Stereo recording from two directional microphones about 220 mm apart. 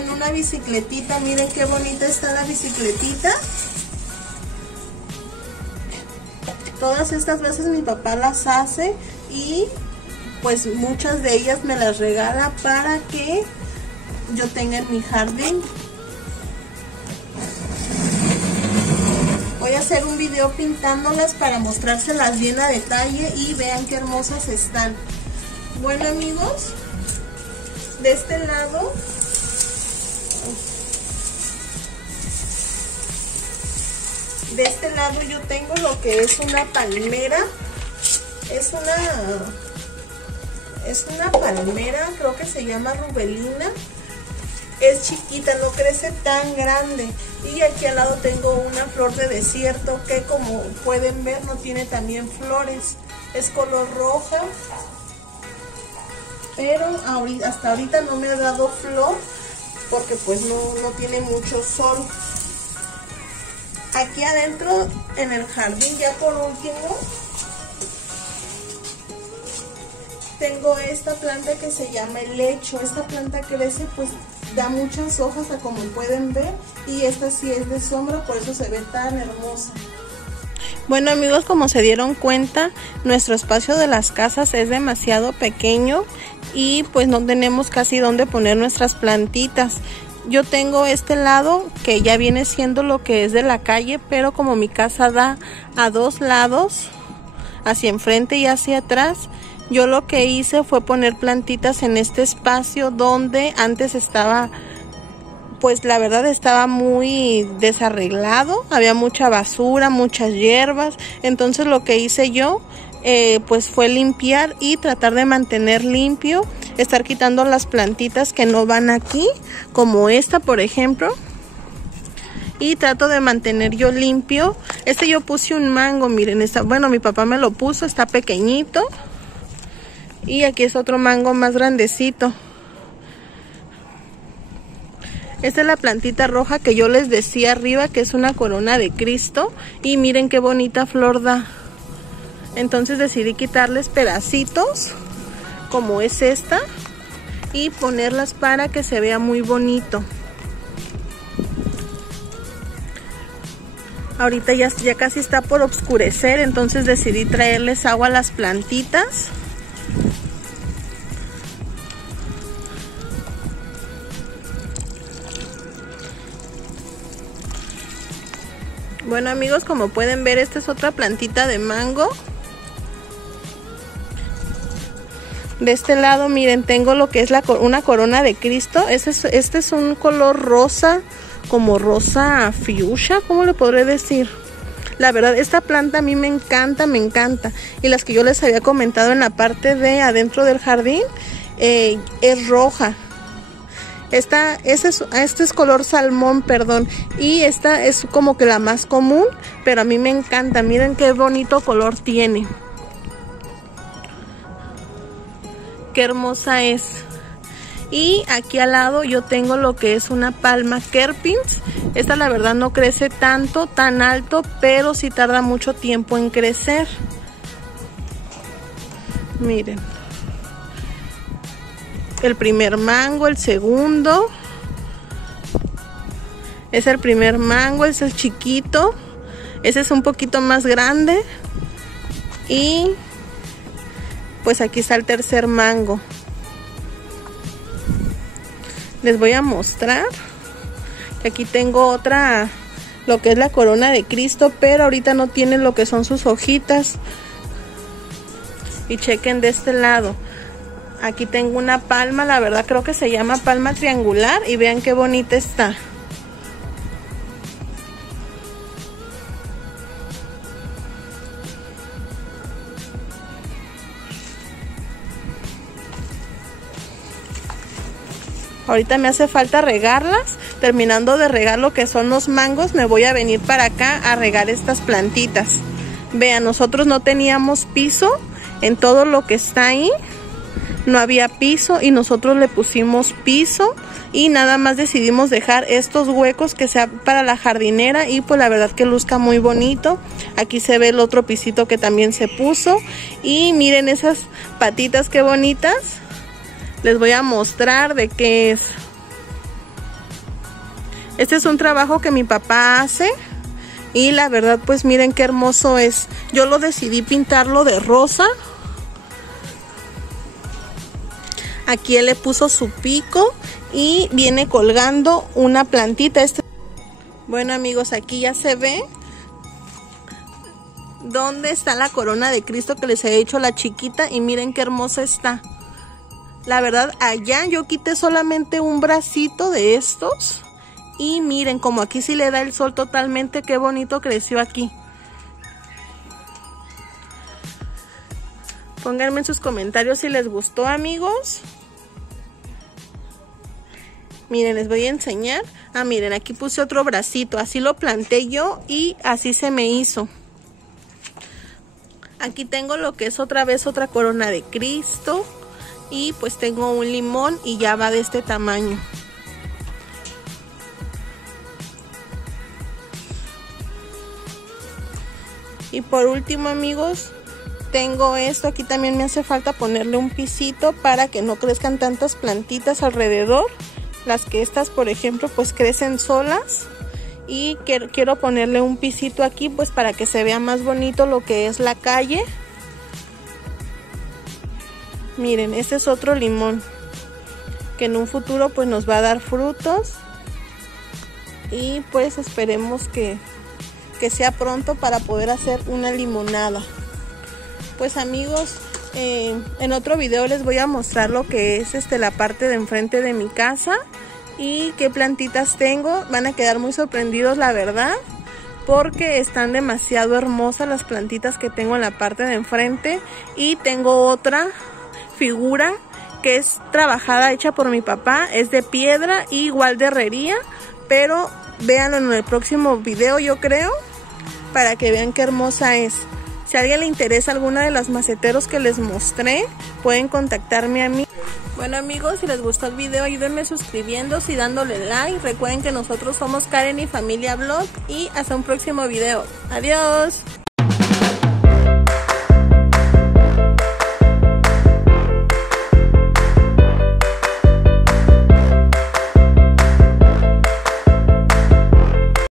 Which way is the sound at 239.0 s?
5° left (ahead or behind).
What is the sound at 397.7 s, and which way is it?
Speech, 15° left (ahead or behind).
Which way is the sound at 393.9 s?
15° left (ahead or behind).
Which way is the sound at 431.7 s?
5° right (ahead or behind).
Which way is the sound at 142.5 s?
10° left (ahead or behind).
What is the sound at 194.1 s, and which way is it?
Speech, 15° left (ahead or behind).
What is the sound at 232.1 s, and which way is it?
Music, centre (ahead or behind).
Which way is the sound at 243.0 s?
20° left (ahead or behind).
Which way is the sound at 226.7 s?
5° left (ahead or behind).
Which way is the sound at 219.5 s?
Centre (ahead or behind).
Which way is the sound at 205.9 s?
5° left (ahead or behind).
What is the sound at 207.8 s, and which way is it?
Speech, 5° left (ahead or behind).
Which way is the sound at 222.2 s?
Centre (ahead or behind).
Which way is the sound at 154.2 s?
10° left (ahead or behind).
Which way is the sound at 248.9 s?
5° left (ahead or behind).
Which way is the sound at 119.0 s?
15° left (ahead or behind).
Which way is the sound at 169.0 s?
5° left (ahead or behind).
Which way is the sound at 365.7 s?
10° left (ahead or behind).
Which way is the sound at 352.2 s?
Centre (ahead or behind).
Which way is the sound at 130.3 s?
5° left (ahead or behind).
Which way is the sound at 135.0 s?
5° left (ahead or behind).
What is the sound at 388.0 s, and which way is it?
Speech, centre (ahead or behind).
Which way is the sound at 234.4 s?
10° left (ahead or behind).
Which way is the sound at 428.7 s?
Centre (ahead or behind).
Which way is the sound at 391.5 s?
20° right (ahead or behind).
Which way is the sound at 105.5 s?
10° left (ahead or behind).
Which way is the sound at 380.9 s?
5° right (ahead or behind).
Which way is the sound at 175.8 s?
5° left (ahead or behind).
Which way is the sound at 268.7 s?
Centre (ahead or behind).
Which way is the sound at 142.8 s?
10° left (ahead or behind).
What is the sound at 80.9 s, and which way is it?
A woman's voice, 5° left (ahead or behind).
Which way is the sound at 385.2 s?
5° left (ahead or behind).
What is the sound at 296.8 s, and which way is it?
Speech, 5° left (ahead or behind).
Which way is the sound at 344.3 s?
Centre (ahead or behind).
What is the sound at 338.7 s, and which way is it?
Speech, 5° left (ahead or behind).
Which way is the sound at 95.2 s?
5° right (ahead or behind).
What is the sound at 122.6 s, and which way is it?
Speech, 5° left (ahead or behind).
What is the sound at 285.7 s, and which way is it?
Speech, 5° left (ahead or behind).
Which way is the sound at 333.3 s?
5° left (ahead or behind).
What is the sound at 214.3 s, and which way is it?
Speech, 5° left (ahead or behind).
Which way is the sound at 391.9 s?
Centre (ahead or behind).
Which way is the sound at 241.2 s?
5° left (ahead or behind).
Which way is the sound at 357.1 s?
Centre (ahead or behind).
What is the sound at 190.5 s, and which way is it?
A woman's voice, 15° left (ahead or behind).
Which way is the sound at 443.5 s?
Centre (ahead or behind).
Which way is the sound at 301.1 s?
10° left (ahead or behind).